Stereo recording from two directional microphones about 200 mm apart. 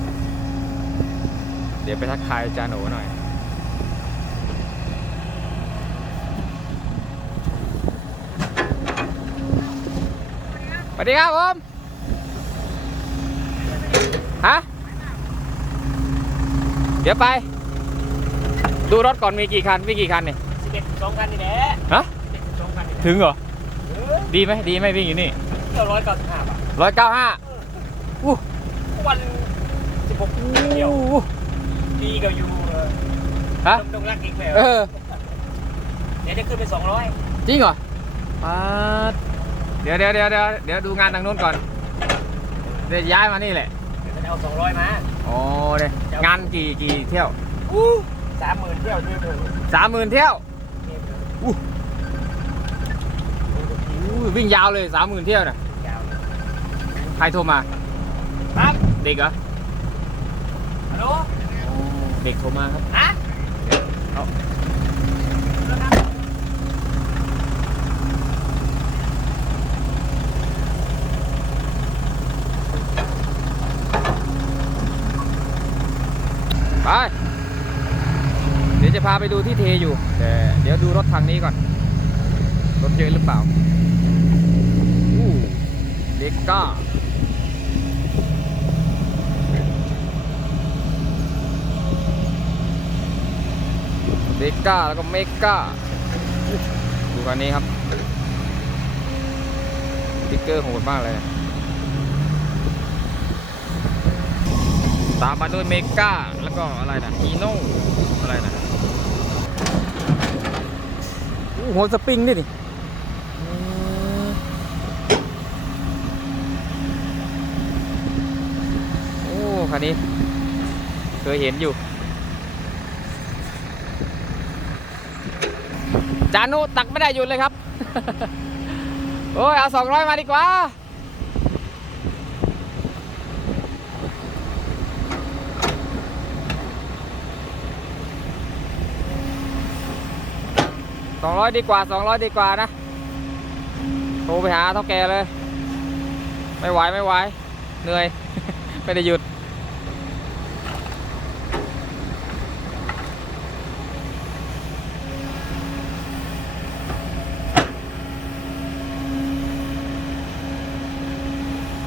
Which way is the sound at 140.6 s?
Centre (ahead or behind).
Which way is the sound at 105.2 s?
Centre (ahead or behind).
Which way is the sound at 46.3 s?
10° right (ahead or behind).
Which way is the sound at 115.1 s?
40° right (ahead or behind).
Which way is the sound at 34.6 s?
20° right (ahead or behind).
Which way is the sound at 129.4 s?
5° right (ahead or behind).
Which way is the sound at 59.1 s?
20° right (ahead or behind).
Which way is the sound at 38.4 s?
10° right (ahead or behind).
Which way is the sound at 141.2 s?
10° right (ahead or behind).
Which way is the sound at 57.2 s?
15° right (ahead or behind).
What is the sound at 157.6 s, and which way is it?
Vehicle, 5° right (ahead or behind).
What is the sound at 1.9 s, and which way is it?
Speech, 5° right (ahead or behind).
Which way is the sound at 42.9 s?
15° right (ahead or behind).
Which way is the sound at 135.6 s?
15° left (ahead or behind).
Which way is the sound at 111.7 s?
15° right (ahead or behind).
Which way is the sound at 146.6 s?
5° right (ahead or behind).